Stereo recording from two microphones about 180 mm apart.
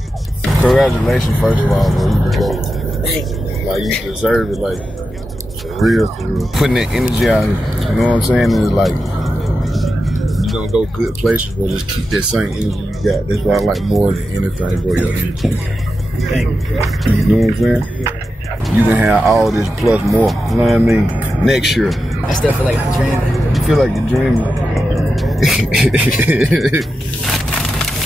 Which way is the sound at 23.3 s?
Centre (ahead or behind).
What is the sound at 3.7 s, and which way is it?
Speech, centre (ahead or behind).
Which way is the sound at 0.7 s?
Centre (ahead or behind).